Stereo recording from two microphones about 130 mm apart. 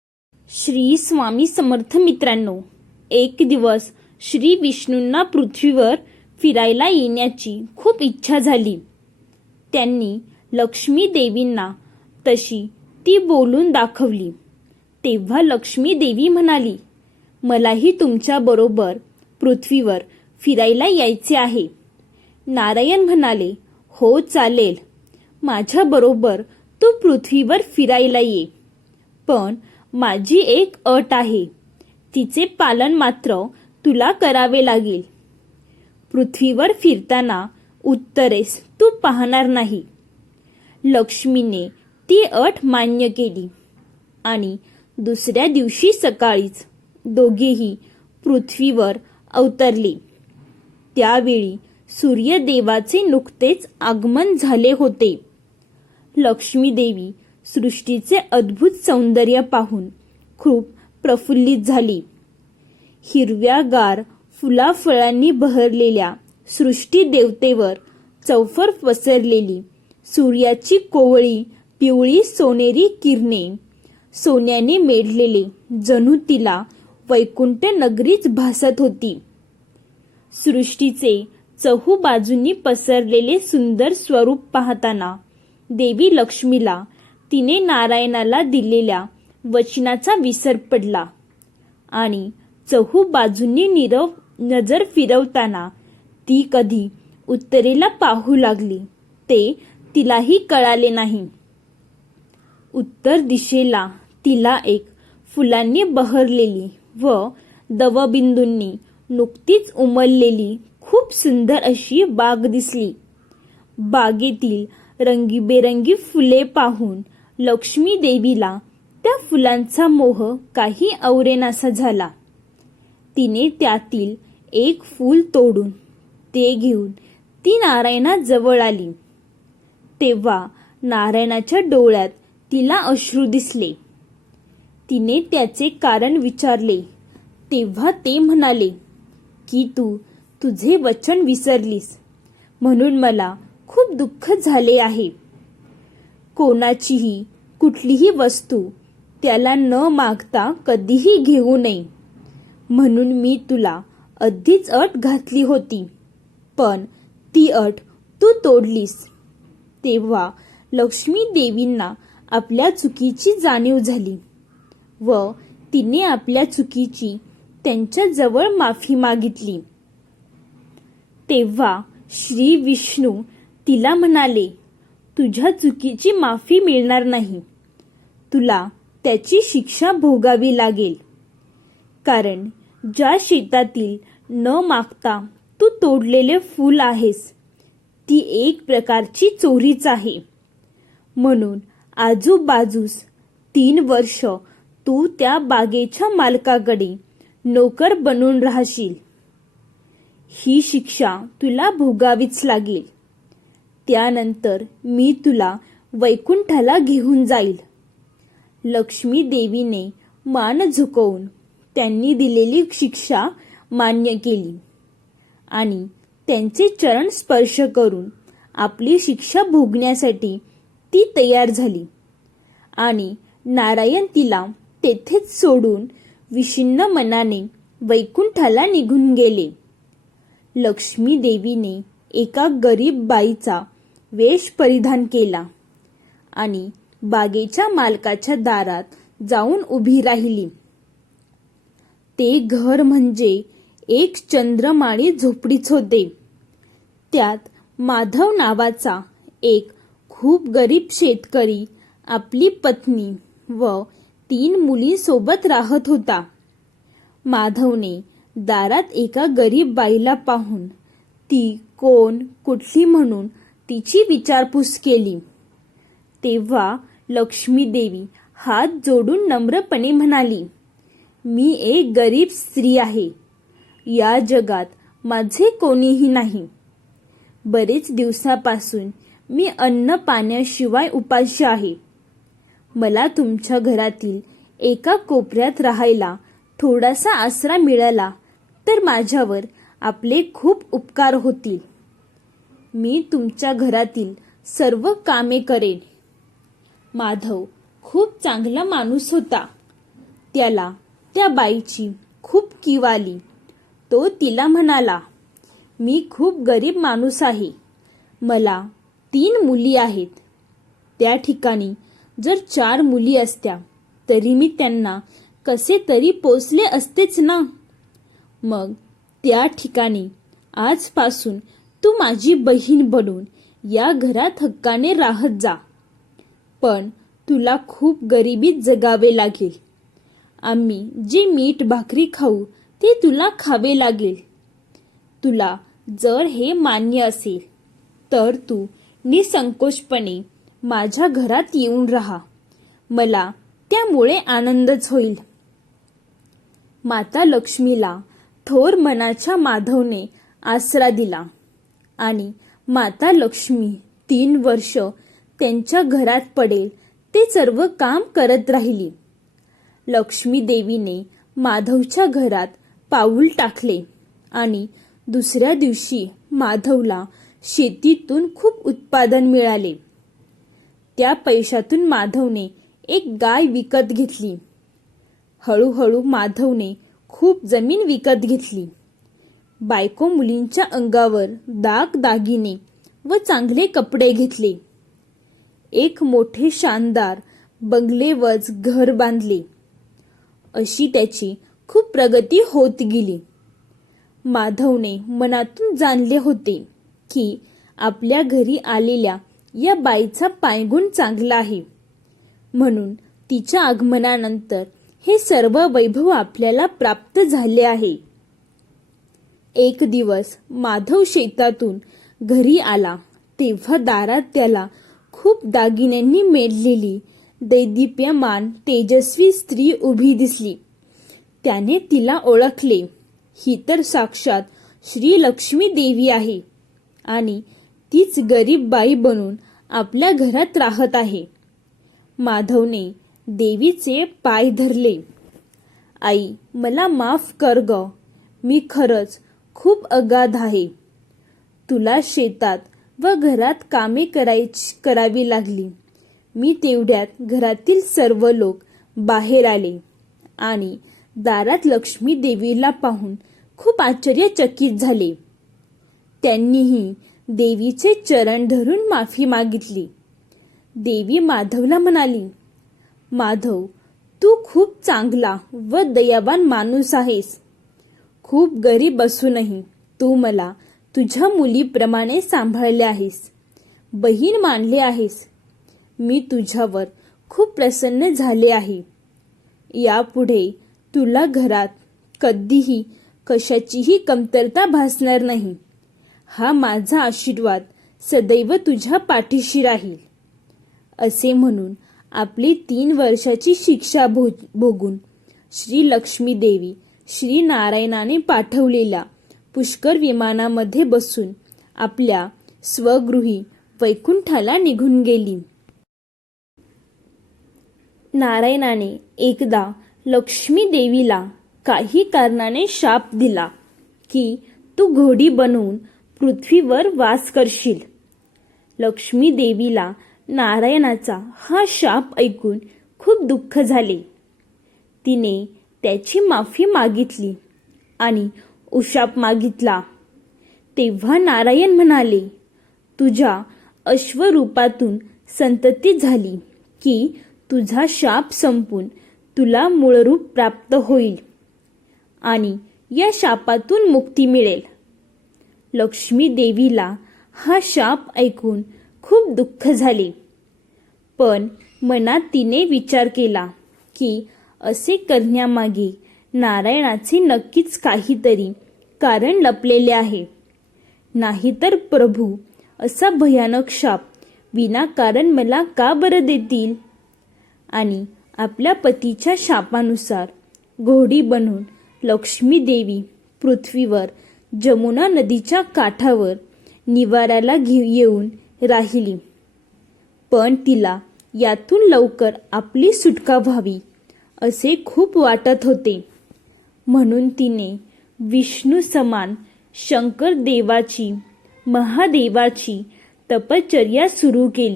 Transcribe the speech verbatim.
श्री स्वामी समर्थ मित्रांनो, एक दिवस श्री विष्णूंना पृथ्वीवर फिरायला येण्याची खूप इच्छा झाली. त्यांनी लक्ष्मी देवींना तशी ती बोलून दाखवली. तेव्हा लक्ष्मी देवी म्हणाली, मलाही तुमच्या बरोबर पृथ्वीवर फिरायला यायचे आहे. नारायण म्हणाले, हो चालेल, माझ्या बरोबर तू पृथ्वीवर फिरायला ये, पण माझी एक अट आहे, तिचे पालन मात्र तुला करावे लागेल. पृथ्वीवर फिरताना उत्तरेस तू पाहणार नाही. लक्ष्मीने ती अट मान्य केली आणि दुसऱ्या दिवशी सकाळीच दोघेही पृथ्वीवर अवतरले. त्यावेळी सूर्यदेवाचे नुकतेच आगमन झाले होते. लक्ष्मी देवी सृष्टीचे अद्भुत सौंदर्य पाहून खूप प्रफुल्लित झाली. हिरव्यागार फुलाफळांनी बहरलेल्या सृष्टी देवतेवर चौफर पसरलेली सूर्याची कोवळी पिवळी सोनेरी किरणे सोन्याने मेढलेले जणू तिला वैकुंठ नगरीच भासत होती. सृष्टीचे चहू बाजूंनी पसरलेले सुंदर स्वरूप पाहताना देवी लक्ष्मीला तिने नारायणाला दिलेल्या वचनाचा विसर पडला आणि चहू बाजूंनी नीरव नजर फिरवताना ती कधी उत्तरेला पाहू लागली ते तिलाही कळाले नाही. उत्तर दिशेला तिला एक फुलांनी बहरलेली व दवबिंदूंनी नुकतीच उमललेली खूप सुंदर अशी बाग दिसली. बागेतील रंगीबेरंगी फुले पाहून लक्ष्मी देवीला त्या फुलांचा मोह काही औरेनासा झाला. तिने त्यातील एक फूल तोडून ते घेऊन ती नारायणाजवळ आली. तेव्हा नारायणाच्या डोळ्यात तिला अश्रू दिसले. तिने त्याचे कारण विचारले तेव्हा ते म्हणाले की तू तुझे वचन विसरलीस म्हणून मला खूप दुःख झाले आहे. कोणाचीही कुठलीही वस्तू त्याला न मागता कधीही घेऊ नये म्हणून मी तुला आधीच अट घातली होती, पण ती अट तू तोडलीस. तेव्हा लक्ष्मी देवींना आपल्या चुकीची जाणीव झाली व तिने आपल्या चुकीची त्यांच्या जवळ माफी मागितली. तेव्हा श्री विष्णू तिला म्हणाले, तुझ्या चुकीची माफी मिळणार नाही, तुला त्याची शिक्षा भोगावी लागेल. कारण ज्या शेतातील न मागता तू तोडलेले फूल आहेस ती एक प्रकारची चोरीच आहे. म्हणून आजूबाजूस तीन वर्ष तू त्या बागेच्या मालकाकडे नोकर बनून राहशील. ही शिक्षा तुला भोगावीच लागेल. त्यानंतर मी तुला वैकुंठाला घेऊन जाईल. लक्ष्मी देवीने मान झुकवून त्यांनी दिलेली शिक्षा मान्य केली आणि त्यांचे चरण स्पर्श करून आपली शिक्षा भोगण्यासाठी ती तयार झाली. आणि नारायण तिला तेथेच सोडून विषण्ण मनाने वैकुंठाला निघून गेले. लक्ष्मी देवीने एका गरीब बाईचा वेश परिधान केला आणि बागेच्या मालकाच्या दारात जाऊन उभी राहिली. ते घर म्हणजे एक चंद्रमाळी झोपडीच होते. त्यात माधव नावाचा एक खूप गरीब शेतकरी आपली पत्नी व तीन मुलींसोबत राहत होता. माधवने दारात एका गरीब बाईला पाहून ती कोण, कुठली म्हणून तिची विचारपूस केली. तेव्हा लक्ष्मी देवी हात जोडून नम्रपणे म्हणाली, मी एक गरीब स्त्री आहे. या जगात माझे कोणीही नाही. बरेच दिवसापासून मी अन्न पाण्याशिवाय उपाशी आहे. मला तुमच्या घरातील एका कोपऱ्यात राहायला थोडासा आसरा मिळाला तर माझ्यावर आपले खूप उपकार होतील. मी तुमच्या घरातील सर्व कामे करेन. माधव खूप चांगला माणूस होता. त्याला त्या बाईची खूप कीव आली. तो तिला म्हणाला, मी खूप गरीब माणूस आहे. मला तीन मुली आहेत. त्या ठिकाणी जर चार मुली असत्या तरी मी त्यांना कसे तरी पोचले असतेच ना. मग त्या ठिकाणी आजपासून तू माझी बहीण बनून या घरात हक्काने राहत जा. पण तुला खूप गरिबीत जगावे लागेल. आम्ही जे मीठ भाकरी खाऊ ते तुला खावे लागेल. तुला जर हे मान्य असेल तर तू निसंकोचपणे माझ्या घरात येऊन राहा. मला त्यामुळे आनंदच होईल. माता लक्ष्मीला थोर मनाच्या माधवने आसरा दिला आणि माता लक्ष्मी तीन वर्ष त्यांच्या घरात पडेल ते सर्व काम करत राहिली. लक्ष्मी देवीने माधवच्या घरात पाऊल टाकले आणि दुसऱ्या दिवशी माधवला शेतीतून खूप उत्पादन मिळाले. त्या पैशातून माधवने एक गाय विकत घेतली. हळूहळू माधवने खूप जमीन विकत घेतली. बायको मुलींच्या अंगावर दाग दागिने व चांगले कपडे घेतले. एक मोठे शानदार बंगलेवज घर बांधले. अशी त्याची खूप प्रगती होत गेली. माधवने मनातून जाणले होते की आपल्या घरी आलेल्या या बाईचा पायगुण चांगला आहे, म्हणून तिच्या आगमनानंतर हे सर्व वैभव आपल्याला प्राप्त झाले आहे. एक दिवस माधव शेतातून घरी आला तेव्हा दारात त्याला खूप दागिन्यांनी मेढलेली दैदिप्यमान तेजस्वी स्त्री उभी दिसली. त्याने तिला ओळखले. ही तर साक्षात श्री लक्ष्मी देवी आहे आणि तीच गरीब बाई बनून आपल्या घरात राहत आहे. माधवने देवीचे पाय धरले. आई, मला माफ कर ग. मी खरंच खूप अगाध आहे. तुला शेतात व घरात कामे करायची करावी लागली. मी तेवढ्यात घरातील सर्व लोक बाहेर आले आणि दारात लक्ष्मी देवीला पाहून खूप आश्चर्यचकित झाले. त्यांनीही देवीचे चरण धरून माफी मागितली. देवी माधवला म्हणाली, माधव, तू खूप चांगला व दयावान माणूस आहेस. खूप गरीब असूनही तू मला तुझ्या मुलीप्रमाणे सांभाळले आहेस, बहीण मानले आहेस. मी तुझ्यावर खूप प्रसन्न झाले आहे. यापुढे तुला घरात कधीही कशाचीही कमतरता भासणार नाही. हा माझा आशीर्वाद सदैव तुझ्या पाठीशी राहील. असे म्हणून आपली तीन वर्षाची शिक्षा भो भोगून श्री लक्ष्मी देवी श्री नारायणाने पाठवलेल्या पुष्कर विमानामध्ये बसून आपल्या स्वगृही वैकुंठाला निघून गेली. नारायणाने एकदा लक्ष्मी देवीला काही कारणाने शाप दिला की तू घोडी बनवून पृथ्वीवर वास करशील. लक्ष्मी देवीला नारायणाचा हा शाप ऐकून खूप दुःख झाले. तिने त्याची माफी मागितली आणि उशाप मागितला. तेव्हा नारायण म्हणाले, तुझ्या अश्वरूपातून संतती झाली की तुझा शाप संपून तुला मूळरूप प्राप्त होईल आणि या शापातून मुक्ती मिळेल. लक्ष्मी देवीला हा शाप ऐकून खूप दुःख झाले, पण मनात तिने विचार केला की असे करण्यामागे नारायणाचे नक्कीच काहीतरी कारण लपलेले आहे. नाहीतर प्रभू असा भयानक शाप विनाकारण मला का बरं देतील. आणि आपल्या पतीच्या शापानुसार घोडी बनून लक्ष्मी देवी पृथ्वीवर जमुना नदीच्या काठावर निवाऱ्याला घेऊन येऊन राहिली. पण तिला यातून लवकर आपली सुटका व्हावी असे खूप वाटत होते, म्हणून तिने विष्णू समान शंकर देवाची महादेवाची तपश्चर्या सुरू केली.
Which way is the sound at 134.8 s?
20° left (ahead or behind).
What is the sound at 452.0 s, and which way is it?
A woman's voice, 25° left (ahead or behind).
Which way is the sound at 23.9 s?
15° left (ahead or behind).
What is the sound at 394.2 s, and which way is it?
A woman's voice, 25° left (ahead or behind).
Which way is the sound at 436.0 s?
25° left (ahead or behind).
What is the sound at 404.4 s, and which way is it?
A woman's voice, 25° left (ahead or behind).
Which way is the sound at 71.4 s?
20° left (ahead or behind).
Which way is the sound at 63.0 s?
20° left (ahead or behind).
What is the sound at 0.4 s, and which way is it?
A woman's voice, 20° left (ahead or behind).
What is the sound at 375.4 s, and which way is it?
A woman's voice, 30° left (ahead or behind).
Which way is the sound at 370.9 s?
25° left (ahead or behind).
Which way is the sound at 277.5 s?
20° left (ahead or behind).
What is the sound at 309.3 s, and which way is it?
A woman's voice, 25° left (ahead or behind).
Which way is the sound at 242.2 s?
25° left (ahead or behind).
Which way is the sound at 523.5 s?
15° left (ahead or behind).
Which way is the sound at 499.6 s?
25° left (ahead or behind).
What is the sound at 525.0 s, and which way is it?
A woman's voice, 15° left (ahead or behind).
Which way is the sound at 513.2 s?
20° left (ahead or behind).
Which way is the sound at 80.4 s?
15° left (ahead or behind).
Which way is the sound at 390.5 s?
25° left (ahead or behind).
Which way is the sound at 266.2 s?
20° left (ahead or behind).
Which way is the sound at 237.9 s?
25° left (ahead or behind).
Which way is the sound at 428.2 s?
30° left (ahead or behind).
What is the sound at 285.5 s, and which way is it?
A woman's voice, 20° left (ahead or behind).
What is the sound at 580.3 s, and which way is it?
A woman's voice, 25° left (ahead or behind).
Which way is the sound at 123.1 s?
20° left (ahead or behind).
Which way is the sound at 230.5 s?
20° left (ahead or behind).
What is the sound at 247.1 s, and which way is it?
A woman's voice, 30° left (ahead or behind).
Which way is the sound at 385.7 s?
25° left (ahead or behind).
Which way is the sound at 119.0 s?
15° left (ahead or behind).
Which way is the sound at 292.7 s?
20° left (ahead or behind).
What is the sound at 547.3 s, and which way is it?
A woman's voice, 20° left (ahead or behind).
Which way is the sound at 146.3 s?
20° left (ahead or behind).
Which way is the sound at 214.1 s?
25° left (ahead or behind).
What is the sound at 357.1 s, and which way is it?
A woman's voice, 20° left (ahead or behind).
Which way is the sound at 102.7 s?
15° left (ahead or behind).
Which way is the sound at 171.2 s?
15° left (ahead or behind).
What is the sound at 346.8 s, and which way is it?
A woman's voice, 25° left (ahead or behind).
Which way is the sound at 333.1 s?
35° left (ahead or behind).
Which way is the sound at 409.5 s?
30° left (ahead or behind).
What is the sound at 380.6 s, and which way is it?
A woman's voice, 25° left (ahead or behind).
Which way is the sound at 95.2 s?
15° left (ahead or behind).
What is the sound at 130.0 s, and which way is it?
A woman's voice, 20° left (ahead or behind).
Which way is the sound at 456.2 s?
25° left (ahead or behind).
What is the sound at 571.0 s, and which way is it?
A woman's voice, 20° left (ahead or behind).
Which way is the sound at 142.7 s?
20° left (ahead or behind).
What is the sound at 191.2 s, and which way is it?
A woman's voice, 20° left (ahead or behind).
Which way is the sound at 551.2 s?
20° left (ahead or behind).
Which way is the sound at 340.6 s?
30° left (ahead or behind).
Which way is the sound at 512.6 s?
5° left (ahead or behind).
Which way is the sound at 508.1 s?
20° left (ahead or behind).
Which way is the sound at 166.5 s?
25° left (ahead or behind).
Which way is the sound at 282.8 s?
20° left (ahead or behind).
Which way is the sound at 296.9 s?
35° left (ahead or behind).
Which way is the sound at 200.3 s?
15° left (ahead or behind).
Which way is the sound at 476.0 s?
25° left (ahead or behind).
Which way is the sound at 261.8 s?
20° left (ahead or behind).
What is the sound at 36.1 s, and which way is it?
A woman's voice, 15° left (ahead or behind).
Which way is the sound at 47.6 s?
20° left (ahead or behind).